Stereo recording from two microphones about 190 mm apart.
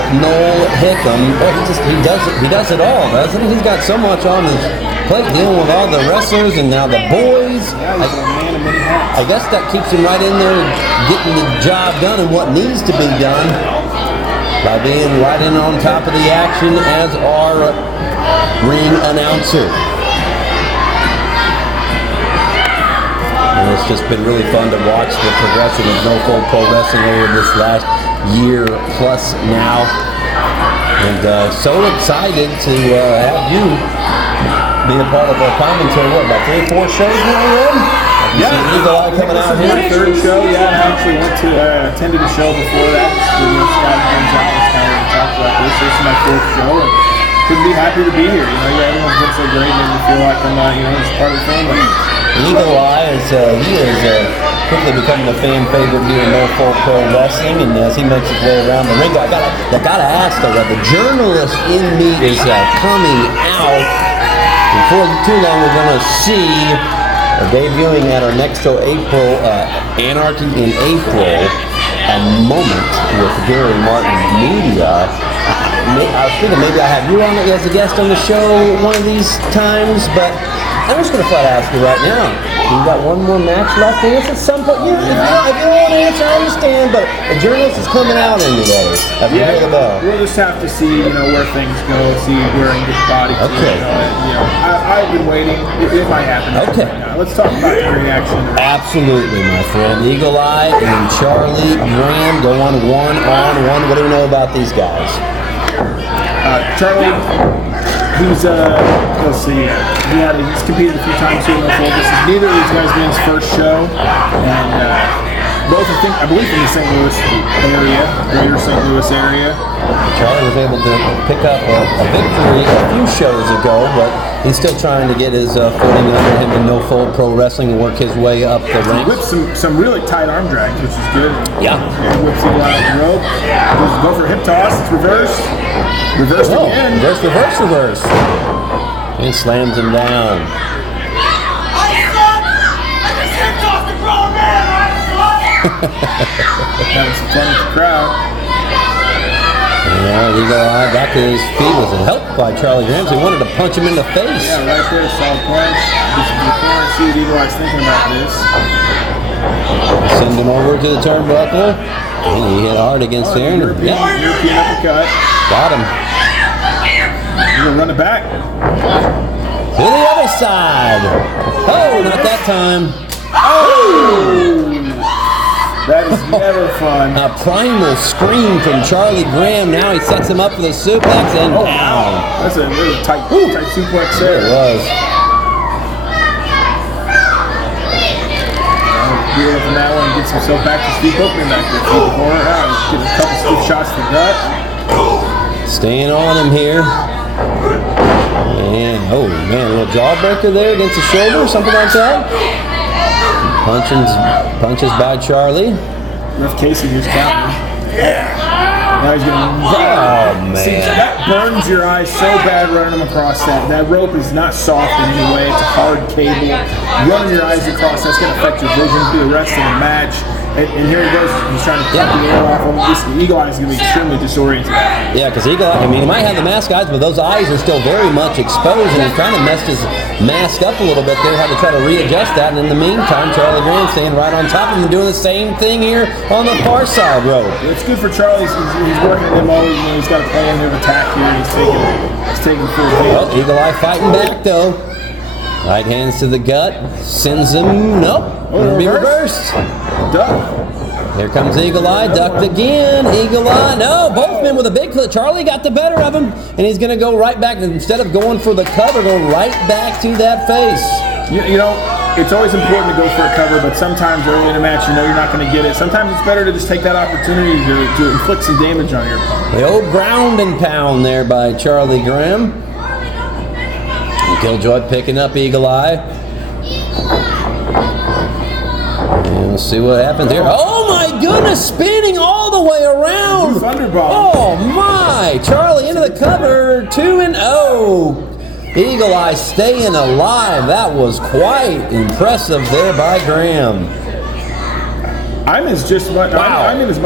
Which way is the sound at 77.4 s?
50° right (ahead or behind).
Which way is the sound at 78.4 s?
Centre (ahead or behind).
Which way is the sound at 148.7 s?
Centre (ahead or behind).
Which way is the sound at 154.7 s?
Centre (ahead or behind).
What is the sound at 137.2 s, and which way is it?
Speech, centre (ahead or behind).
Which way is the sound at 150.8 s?
5° left (ahead or behind).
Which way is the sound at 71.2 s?
Centre (ahead or behind).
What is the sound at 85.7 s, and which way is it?
Speech, centre (ahead or behind).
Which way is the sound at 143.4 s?
Centre (ahead or behind).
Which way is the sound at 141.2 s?
Centre (ahead or behind).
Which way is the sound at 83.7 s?
Centre (ahead or behind).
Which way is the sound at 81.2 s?
Centre (ahead or behind).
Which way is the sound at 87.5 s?
Centre (ahead or behind).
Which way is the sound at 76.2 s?
Centre (ahead or behind).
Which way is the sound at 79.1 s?
45° right (ahead or behind).